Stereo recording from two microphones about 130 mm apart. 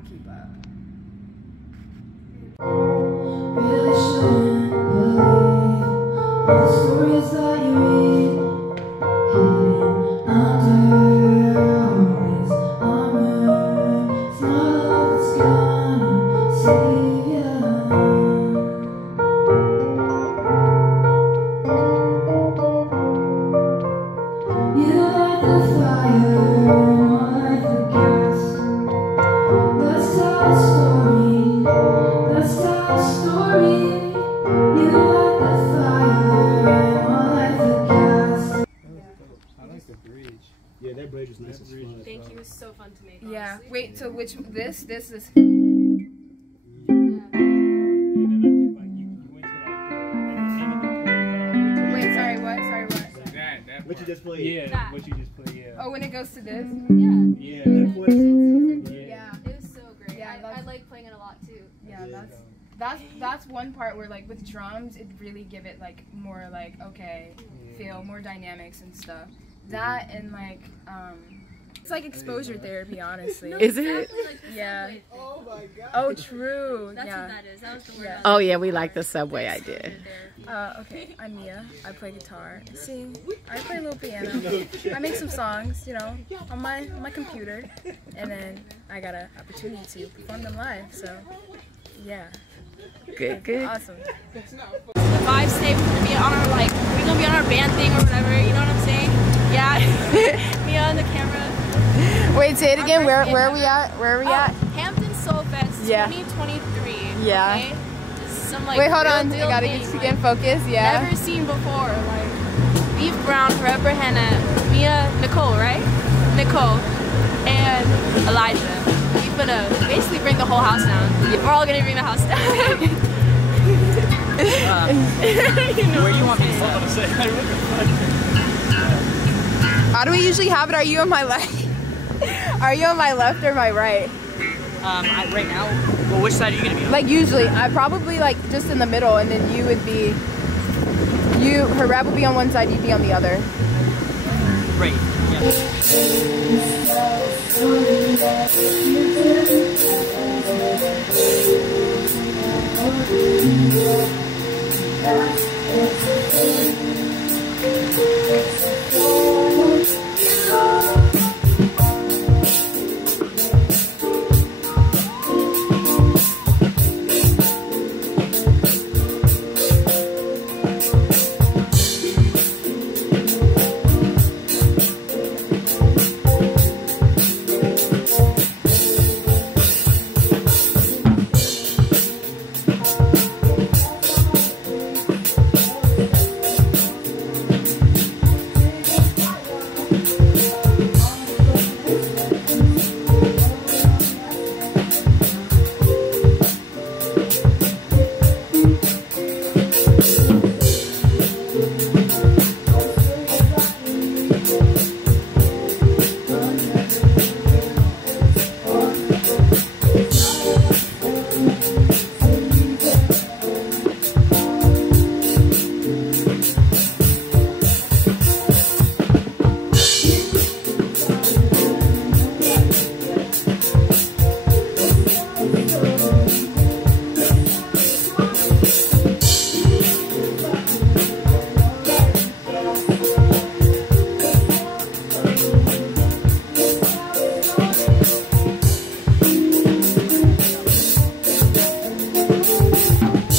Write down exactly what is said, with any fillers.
keep up. Really shouldn't believe all the stories that you read, hidden under all this armor. It's not all that's gonna save you. You light the fire, I light the gas. Let's tell a story, let's tell a story. You light the fire, I light the gas. That was dope. I like the bridge. Yeah, that bridge is nice as fun. Thank you, it was so fun to make. Yeah, honestly. Wait, so which, this, this is... What you just played? Yeah, that. What you just played, yeah. Oh, when it goes to this? Yeah. Yeah, that chord is so good. Yeah. Yeah. It was so great. Yeah, I, I like playing it a lot too. Yeah, yeah, that's that's that's one part where like with drums it really give it like more like okay, yeah. feel more dynamics and stuff. That and like um it's like exposure therapy, honestly. No, is exactly it? Like yeah. Oh my god. Oh, true. That's yeah. what that is. That was the word. Yeah. Oh yeah, we like the subway idea. Uh, okay, I'm Mia. I play guitar, sing. I play a little piano. I make some songs, you know, on my on my computer, and then I got an opportunity to perform them live. So, yeah. Good, good. Awesome. The vibes today, we're gonna be on our like, we're gonna be on our band thing or whatever. You know what I'm saying? Yeah. Mia on the camera. Wait, say it again. Where where are we at? Where are we oh, at? Hampton Soul Fest yeah. twenty twenty-three. Yeah. Okay? Some, like, wait, hold on. I gotta thing, get you like, in focus. Yeah. Never seen before. Like Beef Brown, Forever Hannah, Mia, Nicole, right? Nicole, and Elijah. We gonna basically bring the whole house down. We're all gonna bring the house down. um, you know where you want me to say? How do we usually have it? Are you on my left? Are you on my left or my right? Um, I, right now, well, which side are you gonna be on? Like usually, I probably like just in the middle, and then you would be, you, her rap would be on one side, you'd be on the other. Right. Yeah.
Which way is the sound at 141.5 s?
10° left (ahead or behind).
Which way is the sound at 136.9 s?
10° left (ahead or behind).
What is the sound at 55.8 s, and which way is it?
A woman's voice, 5° left (ahead or behind).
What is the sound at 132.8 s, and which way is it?
Speech, 5° left (ahead or behind).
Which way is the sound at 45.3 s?
75° left (ahead or behind).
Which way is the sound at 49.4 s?
30° right (ahead or behind).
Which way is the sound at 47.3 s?
25° right (ahead or behind).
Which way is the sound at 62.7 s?
5° left (ahead or behind).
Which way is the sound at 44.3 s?
Centre (ahead or behind).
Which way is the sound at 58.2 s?
55° left (ahead or behind).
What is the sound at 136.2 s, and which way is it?
Speech, centre (ahead or behind).